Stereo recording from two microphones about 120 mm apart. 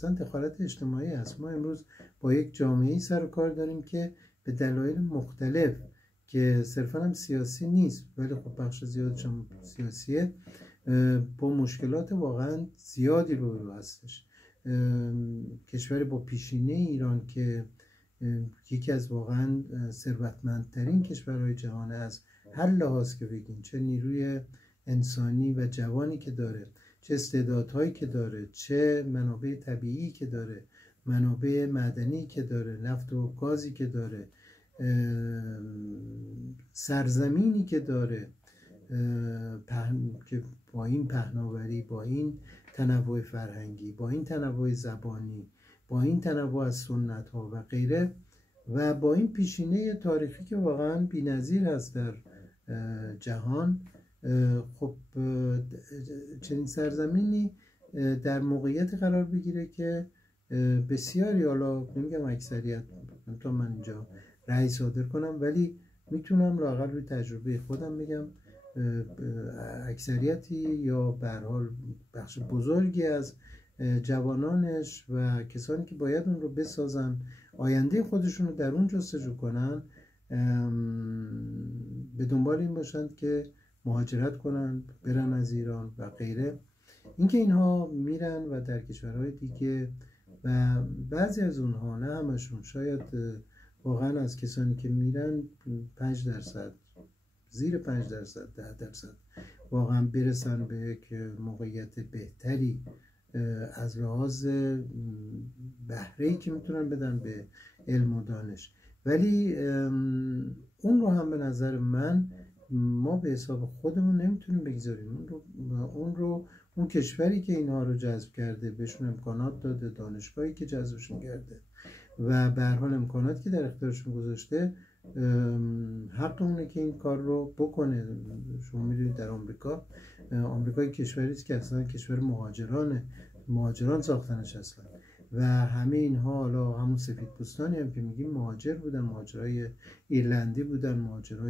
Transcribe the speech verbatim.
دخالت اجتماعی هست. ما امروز با یک جامعه‌ای سر و کار داریم که به دلایل مختلف که صرفا هم سیاسی نیست ولی خب بخش زیادش هم سیاسیه، با مشکلات واقعا زیادی روبرو هستش. کشوری با پیشینه ایران که یکی از واقعا ثروتمندترین کشورهای جهان از هر لحاظ که بگین، چه نیروی انسانی و جوانی که داره، چه استعدادهایی که داره، چه منابع طبیعی که داره، منابع معدنی که داره، نفت و گازی که داره، سرزمینی که داره پهن... که با این پهناوری، با این تنوع فرهنگی، با این تنوع زبانی، با این تنوع از سنت ها و غیره و با این پیشینه تاریخی که واقعا بی‌نظیر هست در جهان، خب چنین سرزمینی در موقعیت قرار بگیره که بسیاری، حالا نمیگم اکثریت تا من اینجا رأی صادر کنم ولی میتونم لااقل به تجربه خودم بگم اکثریتی یا به هر حال بخش بزرگی از جوانانش و کسانی که باید اون رو بسازن، آینده خودشون رو در اون جستجو کنن، به دنبال این باشند که مهاجرت کنن، برن از ایران و غیره. اینکه اینها میرن و در کشورهای دیگه و بعضی از اونها، نه همشون، شاید واقعا از کسانی که میرن پنج درصد، زیر پنج درصد، ده درصد واقعا برسن به یک موقعیت بهتری از لحاظ بهره‌ای که میتونن بدن به علم و دانش. ولی اون رو هم به نظر من ما به حساب خودمون نمیتونیم بگذاریم. اون رو اون رو اون کشوری که اینها رو جذب کرده، بهشون امکانات داده، دانشگاهی که جذبشون کرده و به هر حال امکاناتی که در اختیارشون گذاشته، حق اونه که این کار رو بکنه. شما میدونید در آمریکا، آمریکا کشوری است که اصلا کشور مهاجرانه، مهاجران ساختنش اصلا و همه اینها، حالا همون سفیدپوستانی هم که میگیم مهاجر بودن، مهاجرای ایرلندی بودن، مهاجرای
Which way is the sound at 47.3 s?
25° left (ahead or behind).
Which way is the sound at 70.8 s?
25° left (ahead or behind).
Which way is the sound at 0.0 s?
25° left (ahead or behind).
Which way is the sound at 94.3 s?
25° left (ahead or behind).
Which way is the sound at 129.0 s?
25° left (ahead or behind).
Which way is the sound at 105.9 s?
25° left (ahead or behind).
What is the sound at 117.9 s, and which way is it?
Speech, 25° left (ahead or behind).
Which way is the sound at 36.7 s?
25° left (ahead or behind).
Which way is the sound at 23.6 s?
25° left (ahead or behind).